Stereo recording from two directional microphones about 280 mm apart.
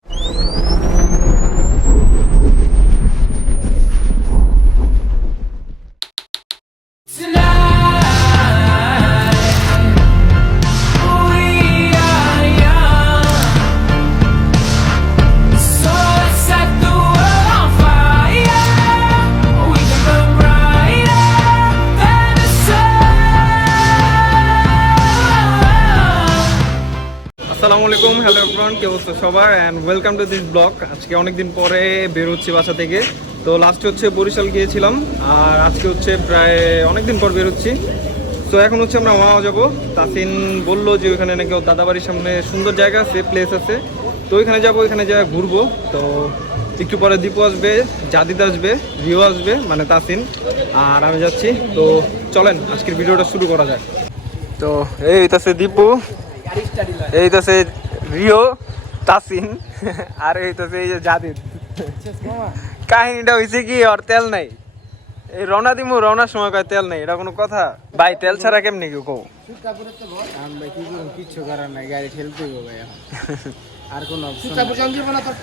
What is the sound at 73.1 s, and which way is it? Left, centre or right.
A man's voice, centre.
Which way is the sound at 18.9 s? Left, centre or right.
Centre.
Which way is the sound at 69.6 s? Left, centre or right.
Right.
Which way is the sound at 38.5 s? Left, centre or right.
Right.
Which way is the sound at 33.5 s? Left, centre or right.
Right.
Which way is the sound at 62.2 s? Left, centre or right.
Right.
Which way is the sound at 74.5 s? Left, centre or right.
Right.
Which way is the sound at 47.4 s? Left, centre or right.
Right.